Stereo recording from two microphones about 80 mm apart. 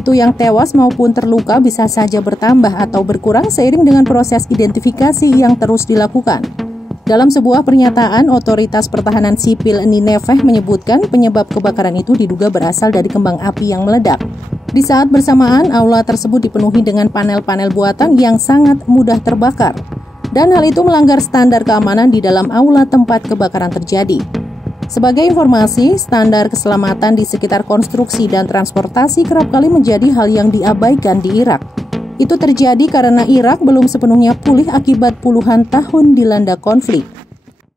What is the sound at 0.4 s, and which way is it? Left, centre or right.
A woman's voice, left.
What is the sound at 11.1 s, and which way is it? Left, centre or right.
A woman's voice, left.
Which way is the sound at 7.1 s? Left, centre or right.
Centre.